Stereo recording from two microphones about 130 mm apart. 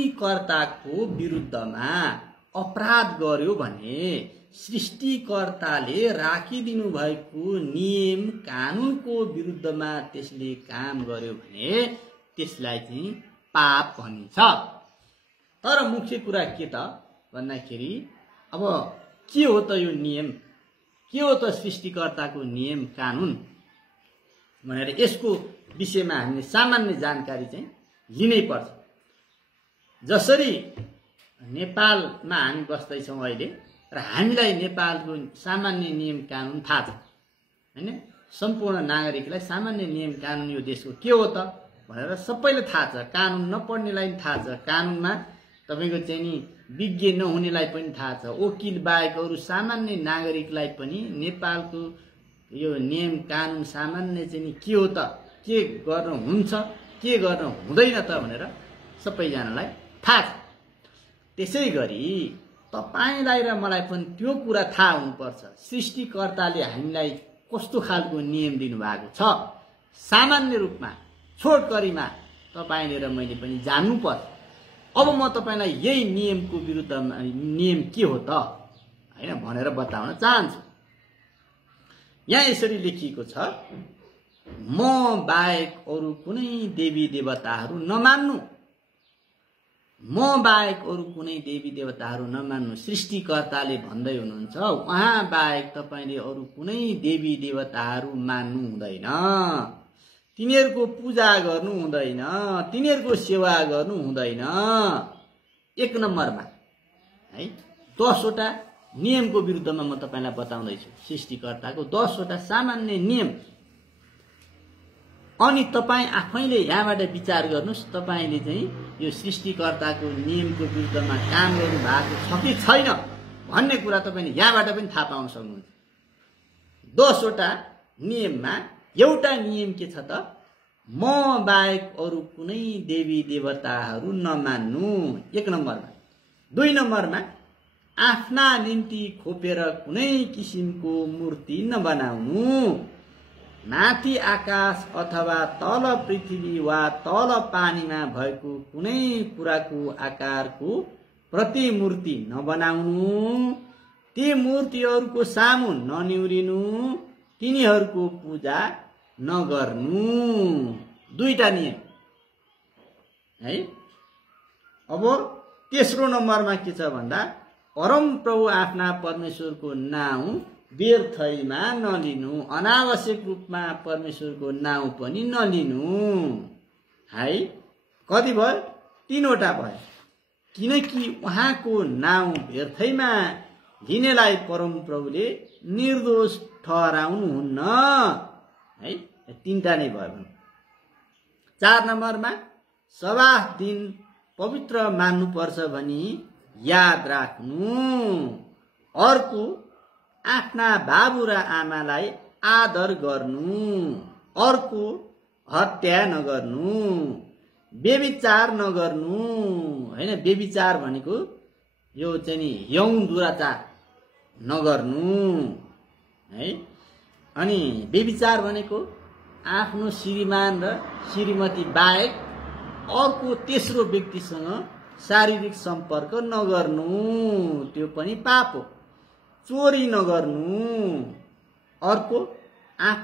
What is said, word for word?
सृष्टिकर्ताको विरुद्धमा अपराध गर्यो भने सृष्टिकर्ताले राखिदिनु भएको नियम कानुनको विरुद्धमा त्यसले काम गर्यो भने त्यसलाई चाहिँ पाप भनिन्छ। तर मुख्य कुरा के त भन्दाखेरि अब के हो त यो नियम, के हो त सृष्टिकर्ताको नियम कानुन भनेर यसको विषयमा हामीले सामान्य जानकारी चाहिँ लिनै पर्छ। जसरी नेपालमा हामी बस्दैछौँ अहिले र हामीलाई नेपालको सामान्य नियम कानुन थाहा छ हैन, सम्पूर्ण नागरिकलाई सामान्य नियम कानुन यो देशको के हो त भनेर सबैले थाहा छ। कानुन नपढ्नेलाई पनि थाहा छ, कानुनमा तपाईको चाहिँ नि विज्ञ नहुनेलाई पनि थाहा छ। वकिल बाहेक अरु सामान्य नागरिकलाई पनि नेपालको यो नियम कानुन सामान्य चाहिँ नि के हो त, के गर्न हुन्छ, के गर्न हुँदैन त भनेर सबैजनालाई थाहा छ। त्यसै गरी तपाईलाई र मलाई पनि त्यो कुरा थाहा हुनुपर्छ सृष्टिकर्ताले हामीलाई कस्तो खालको नियम दिनुभएको छ। सामान्य रूपमा छोटकरीमा तपाईले र मैले पनि जान्नु पर्छ। अब म तपाईलाई यही नियमको विरुद्धमा नियम के हो त हैन भनेर बताउन चाहन्छु। यहाँ यसरी लेखिएको छ, म बाहेक अरु कुनै देवी देवताहरू नमान्नु, म बाहेक अरु कुनै देवी देवताहरू नमान्नु। सृष्टिकर्ताले भन्दै हुनुहुन्छ उहाँ बाहेक तपाईले अरु कुनै देवी देवताहरू मान्नु हुँदैन, तिनीहरूको पूजा गर्नु हुँदैन, तिनीहरूको सेवा गर्नु हुँदैन। एक नम्बरमा है दसवटा नियमको विरुद्धमा म तपाईलाई बताउँदैछु, सृष्टिकर्ताको दसवटा सामान्य नियम। अनि तपाई आफैले यहाँबाट विचार गर्नुस्, तपाईले चाहिँ यो सृष्टिकर्ताको नियमको विरुद्धमा काम गर्नु भएको छ कि छैन भन्ने कुरा तपाईले यहाँबाट पनि थाहा पाउन सक्नुहुन्छ। दसवटा नियममा एउटा नियम के छ त, म बाहेक अरु कुनै देवी देवताहरू नमान्नु एक नम्बरमा। दुई नम्बरमा आफ्ना निम्ति खोपेर कुनै किसिमको मूर्ति नबनाउनु, माथि आकाश अथवा तल पृथ्वी वा तल पानीमा भएको कुनै कुराको आकारको प्रतिमूर्ति नबनाउनु, ती मूर्तिहरूको सामु ननिउरिनु, तिनीहरूको पूजा नगर्नु। दुईटा नियम है। अब तेस्रो नम्बरमा के छ भन्दा परम प्रभु आफ्ना परमेश्वरको नाउँ व्यर्थैमा नलिनु, अनावश्यक रूपमा परमेश्वरको नाउँ पनि नलिनु है। कति भयो? तीनवटा भयो। किनकि उहाँको नाउँ व्यर्थैमा लिनेलाई परम प्रभुले निर्दोष ठहराउनुहुन्न है। तीनटा नै भयो। चार नम्बरमा सबात दिन पवित्र मान्नुपर्छ भनी याद राख्नु, अर्को आफ्ना बाबु र आमालाई आदर गर्नु, अर्को हत्या नगर्नु, व्यभिचार नगर्नु हैन। व्यभिचार भनेको यो चाहिँ नि यौन दुराचार नगर्नु है। अनि व्यभिचार भनेको आफ्नो श्रीमान र श्रीमती बाहेक अर्को तेस्रो व्यक्तिसँग शारीरिक सम्पर्क नगर्नु, त्यो पनि पाप हो। चोरी नगर्नु, अर्को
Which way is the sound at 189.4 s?
Centre (ahead or behind).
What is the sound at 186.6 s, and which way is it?
Speech, centre (ahead or behind).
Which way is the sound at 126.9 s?
5° right (ahead or behind).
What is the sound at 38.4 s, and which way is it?
Speech, 5° right (ahead or behind).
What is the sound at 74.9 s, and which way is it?
A man's voice, 5° right (ahead or behind).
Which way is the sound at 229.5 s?
5° right (ahead or behind).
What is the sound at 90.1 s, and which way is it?
A man's voice, 10° right (ahead or behind).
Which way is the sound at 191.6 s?
Centre (ahead or behind).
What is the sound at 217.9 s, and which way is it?
A man's voice, centre (ahead or behind).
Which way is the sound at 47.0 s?
10° right (ahead or behind).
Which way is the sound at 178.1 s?
Centre (ahead or behind).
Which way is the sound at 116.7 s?
5° right (ahead or behind).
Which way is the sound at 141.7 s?
5° right (ahead or behind).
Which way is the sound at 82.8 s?
Centre (ahead or behind).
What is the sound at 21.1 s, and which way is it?
Speech, centre (ahead or behind).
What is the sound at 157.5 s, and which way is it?
Speech, centre (ahead or behind).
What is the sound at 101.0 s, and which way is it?
A man's voice, 5° right (ahead or behind).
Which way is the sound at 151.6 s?
Centre (ahead or behind).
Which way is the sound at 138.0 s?
5° right (ahead or behind).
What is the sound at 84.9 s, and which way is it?
A man's voice, 5° right (ahead or behind).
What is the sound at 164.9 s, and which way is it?
Speech, centre (ahead or behind).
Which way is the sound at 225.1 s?
Centre (ahead or behind).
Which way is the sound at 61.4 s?
5° right (ahead or behind).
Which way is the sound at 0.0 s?
5° right (ahead or behind).